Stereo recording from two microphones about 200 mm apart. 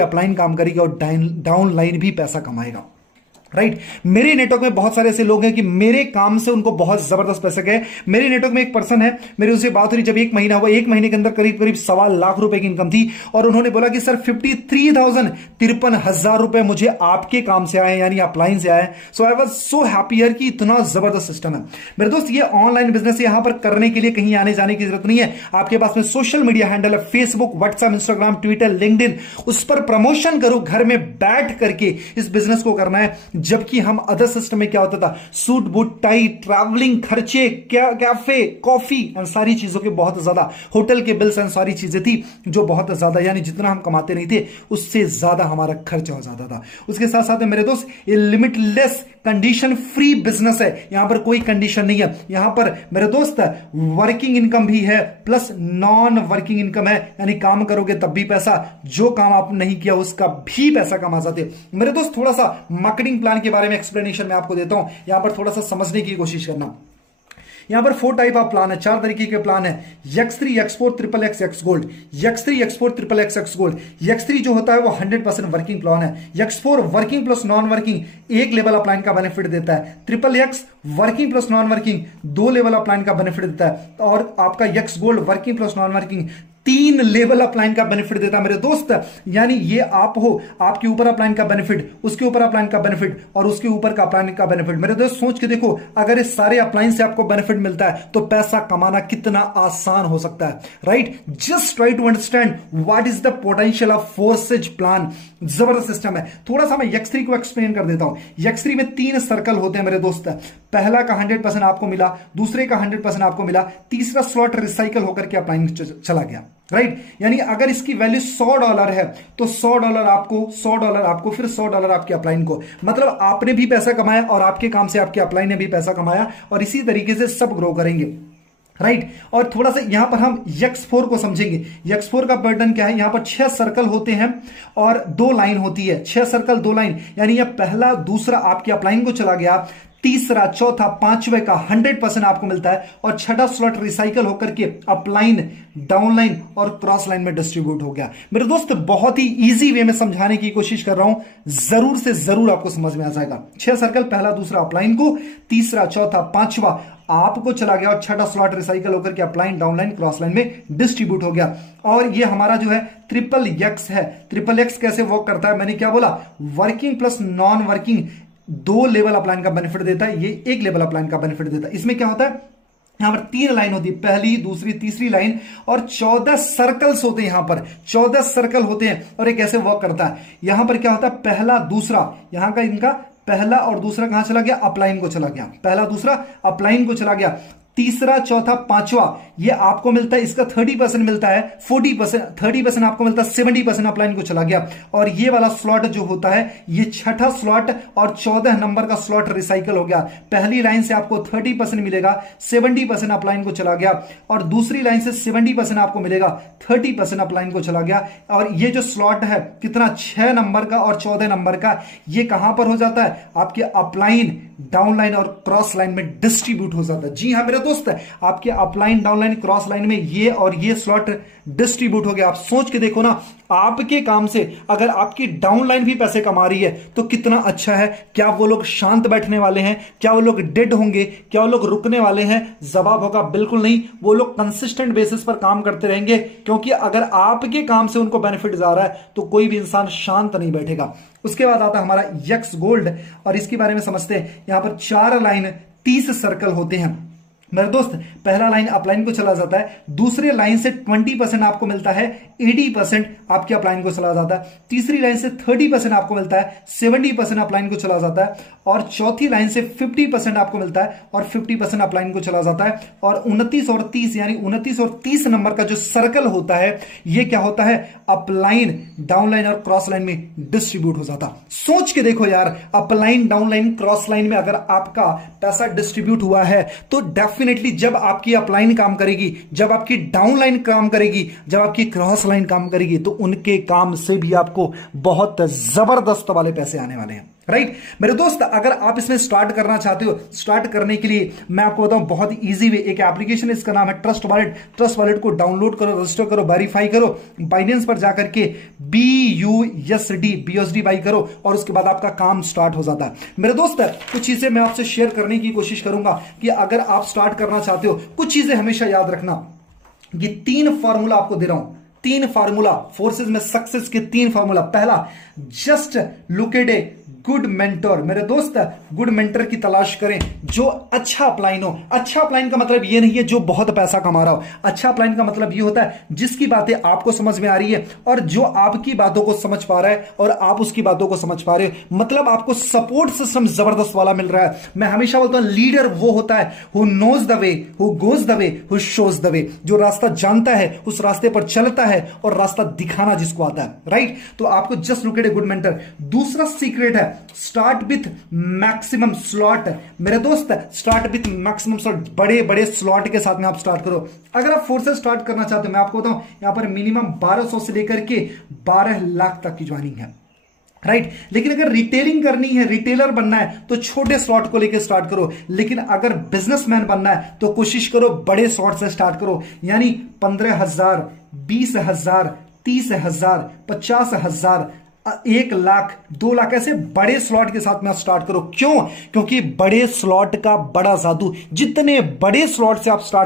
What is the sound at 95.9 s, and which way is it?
Speech, 55° left (ahead or behind).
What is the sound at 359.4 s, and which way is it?
Speech, 50° left (ahead or behind).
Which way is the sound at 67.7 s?
55° left (ahead or behind).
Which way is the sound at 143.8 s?
45° left (ahead or behind).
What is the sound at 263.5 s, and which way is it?
Speech, 45° left (ahead or behind).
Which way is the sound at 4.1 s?
40° left (ahead or behind).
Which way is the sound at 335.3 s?
55° left (ahead or behind).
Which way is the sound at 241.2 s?
50° left (ahead or behind).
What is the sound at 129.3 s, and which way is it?
Speech, 45° left (ahead or behind).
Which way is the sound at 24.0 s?
45° left (ahead or behind).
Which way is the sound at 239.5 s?
30° left (ahead or behind).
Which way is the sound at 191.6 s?
50° left (ahead or behind).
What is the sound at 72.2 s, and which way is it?
Speech, 55° left (ahead or behind).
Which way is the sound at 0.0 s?
45° left (ahead or behind).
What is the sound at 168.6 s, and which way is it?
Speech, 45° left (ahead or behind).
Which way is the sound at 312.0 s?
50° left (ahead or behind).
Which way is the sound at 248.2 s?
45° left (ahead or behind).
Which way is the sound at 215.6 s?
50° left (ahead or behind).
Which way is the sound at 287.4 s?
50° left (ahead or behind).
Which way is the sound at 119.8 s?
50° left (ahead or behind).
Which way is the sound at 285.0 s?
20° left (ahead or behind).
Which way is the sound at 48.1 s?
45° left (ahead or behind).